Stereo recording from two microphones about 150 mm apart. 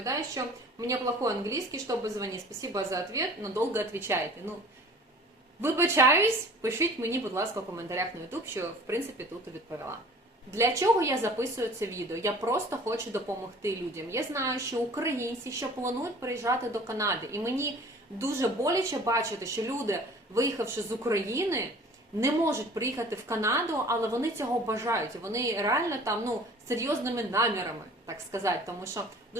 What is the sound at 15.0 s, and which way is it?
A woman's voice, 20° right (ahead or behind).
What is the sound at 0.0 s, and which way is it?
A woman's voice, 20° right (ahead or behind).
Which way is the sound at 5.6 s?
15° right (ahead or behind).